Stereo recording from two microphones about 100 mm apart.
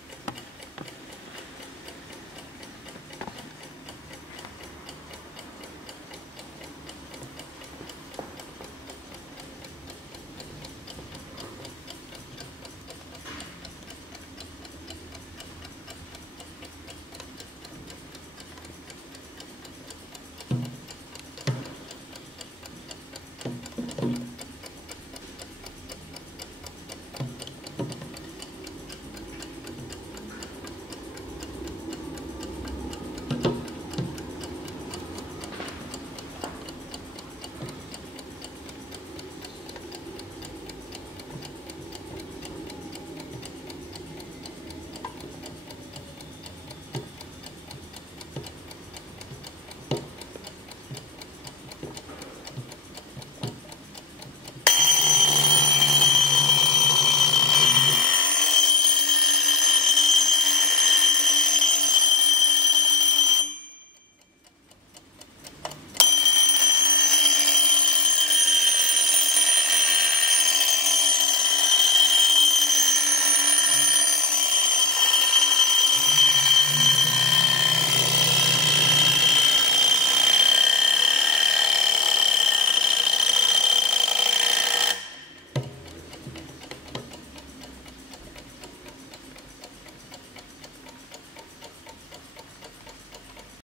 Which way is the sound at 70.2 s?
Centre (ahead or behind).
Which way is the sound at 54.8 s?
65° left (ahead or behind).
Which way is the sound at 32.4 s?
5° right (ahead or behind).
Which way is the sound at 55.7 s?
5° left (ahead or behind).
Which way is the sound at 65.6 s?
10° left (ahead or behind).